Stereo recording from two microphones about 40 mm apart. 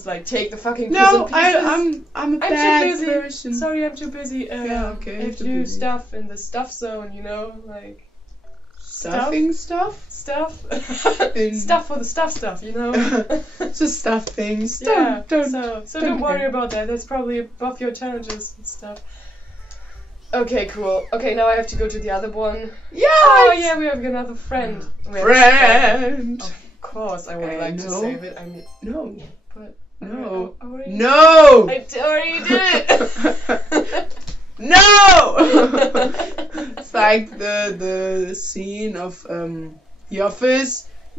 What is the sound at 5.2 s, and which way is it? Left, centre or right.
Speech, left.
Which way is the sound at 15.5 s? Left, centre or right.
Left.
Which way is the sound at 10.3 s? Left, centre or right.
Left.